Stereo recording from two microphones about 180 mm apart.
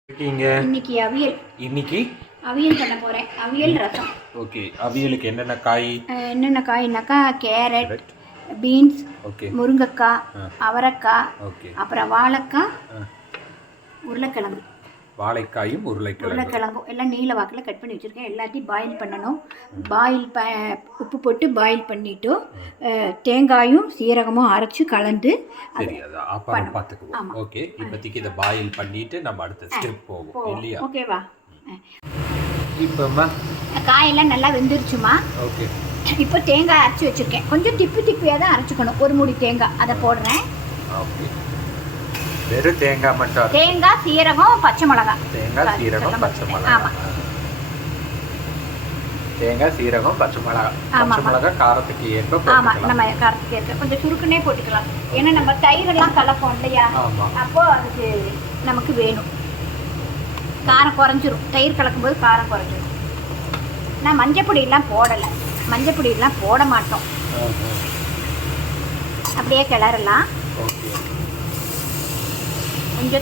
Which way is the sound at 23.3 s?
20° right (ahead or behind).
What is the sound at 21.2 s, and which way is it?
A woman's voice, 35° right (ahead or behind).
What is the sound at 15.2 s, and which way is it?
Speech, 15° right (ahead or behind).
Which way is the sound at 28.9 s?
15° right (ahead or behind).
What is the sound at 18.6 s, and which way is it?
A woman's voice, 10° right (ahead or behind).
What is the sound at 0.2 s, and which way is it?
Speech, 10° right (ahead or behind).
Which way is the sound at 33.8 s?
15° right (ahead or behind).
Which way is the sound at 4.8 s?
10° right (ahead or behind).